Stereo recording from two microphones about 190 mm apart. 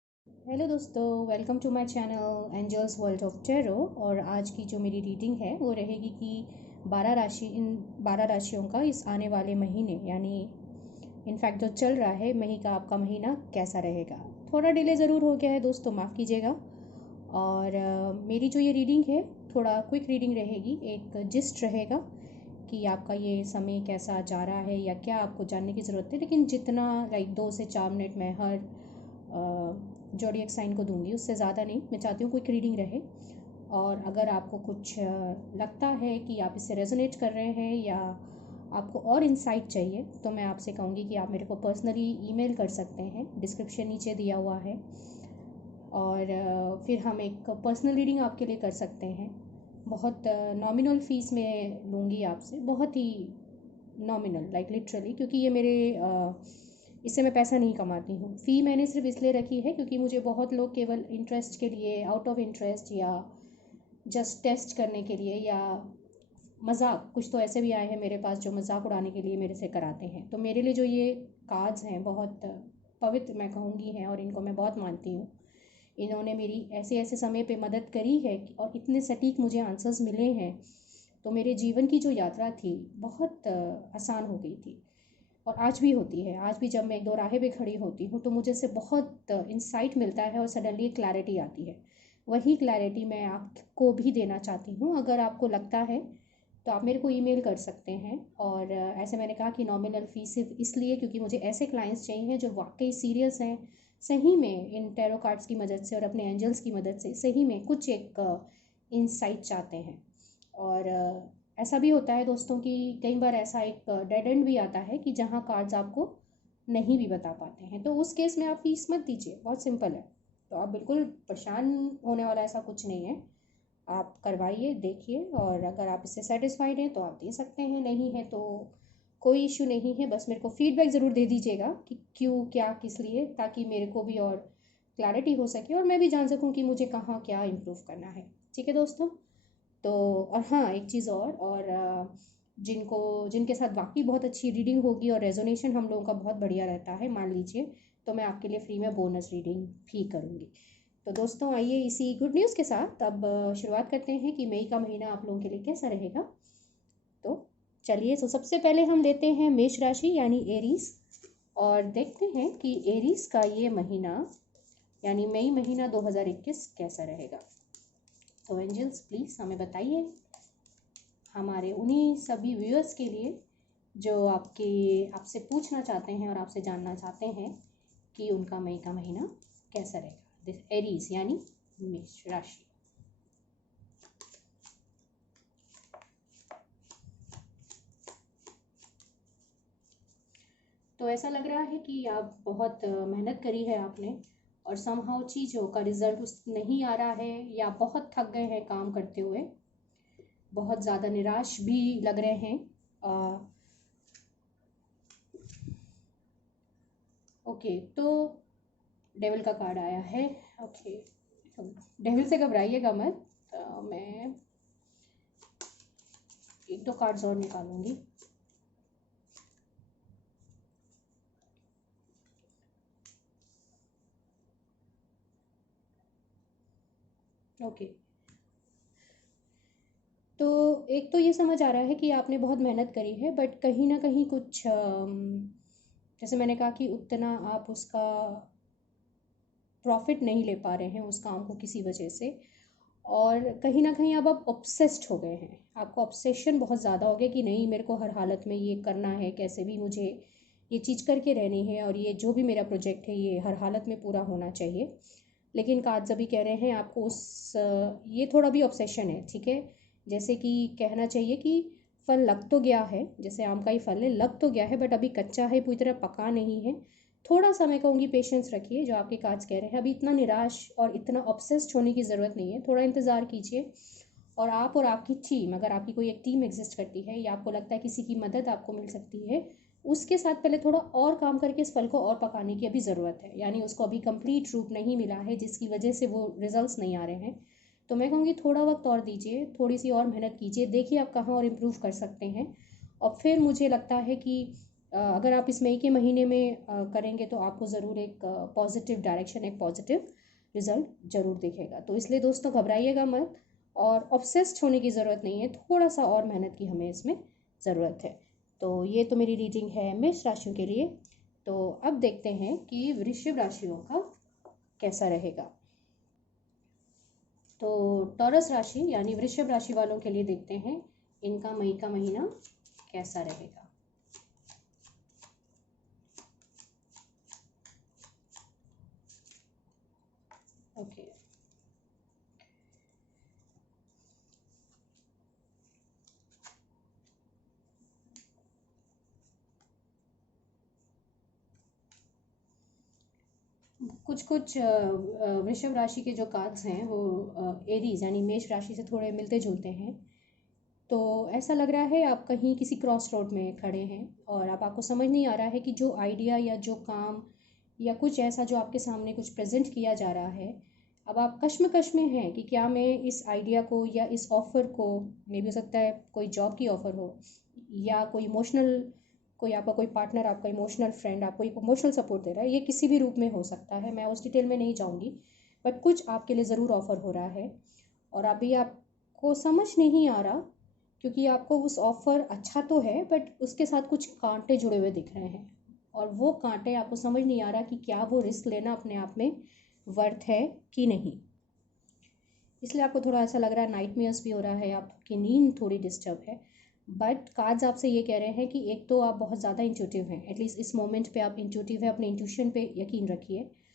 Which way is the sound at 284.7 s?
50° left (ahead or behind).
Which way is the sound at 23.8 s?
55° left (ahead or behind).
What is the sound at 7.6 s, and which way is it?
A woman's voice, 50° left (ahead or behind).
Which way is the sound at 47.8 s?
55° left (ahead or behind).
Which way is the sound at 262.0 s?
50° left (ahead or behind).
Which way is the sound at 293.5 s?
55° left (ahead or behind).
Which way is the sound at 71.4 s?
55° left (ahead or behind).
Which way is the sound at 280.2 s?
55° left (ahead or behind).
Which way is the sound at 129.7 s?
50° left (ahead or behind).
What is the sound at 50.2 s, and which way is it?
A woman's voice, 50° left (ahead or behind).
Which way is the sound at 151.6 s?
Centre (ahead or behind).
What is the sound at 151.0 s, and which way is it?
A woman's voice, 40° left (ahead or behind).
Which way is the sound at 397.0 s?
50° left (ahead or behind).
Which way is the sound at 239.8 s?
55° left (ahead or behind).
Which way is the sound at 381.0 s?
55° left (ahead or behind).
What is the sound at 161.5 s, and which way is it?
Speech, 55° left (ahead or behind).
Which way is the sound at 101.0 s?
55° left (ahead or behind).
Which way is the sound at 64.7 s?
55° left (ahead or behind).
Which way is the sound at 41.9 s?
50° left (ahead or behind).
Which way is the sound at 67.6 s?
50° left (ahead or behind).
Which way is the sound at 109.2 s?
55° left (ahead or behind).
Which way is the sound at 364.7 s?
55° left (ahead or behind).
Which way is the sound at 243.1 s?
55° left (ahead or behind).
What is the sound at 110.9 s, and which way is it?
A woman's voice, 50° left (ahead or behind).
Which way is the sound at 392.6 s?
50° left (ahead or behind).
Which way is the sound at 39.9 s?
50° left (ahead or behind).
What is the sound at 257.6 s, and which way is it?
A woman's voice, 50° left (ahead or behind).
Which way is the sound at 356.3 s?
50° left (ahead or behind).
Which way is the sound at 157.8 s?
35° left (ahead or behind).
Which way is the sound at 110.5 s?
35° left (ahead or behind).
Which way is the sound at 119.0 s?
50° left (ahead or behind).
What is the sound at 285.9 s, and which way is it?
A woman's voice, 55° left (ahead or behind).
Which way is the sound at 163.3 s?
50° left (ahead or behind).